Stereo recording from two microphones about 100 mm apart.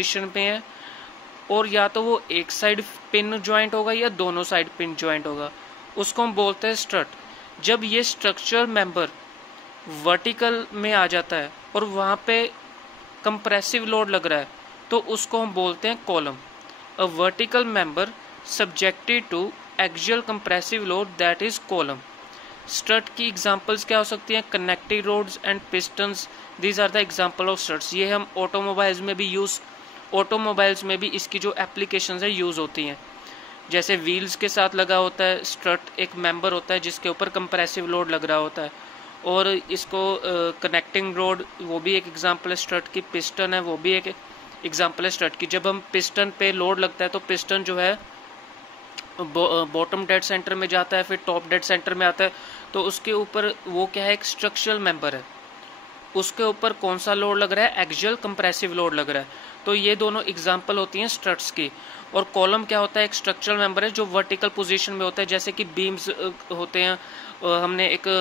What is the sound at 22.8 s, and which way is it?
Speech, 10° left (ahead or behind).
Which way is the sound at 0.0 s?
15° left (ahead or behind).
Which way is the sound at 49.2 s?
20° left (ahead or behind).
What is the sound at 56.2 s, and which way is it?
Speech, 15° left (ahead or behind).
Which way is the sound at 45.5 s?
10° left (ahead or behind).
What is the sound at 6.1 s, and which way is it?
Speech, 5° left (ahead or behind).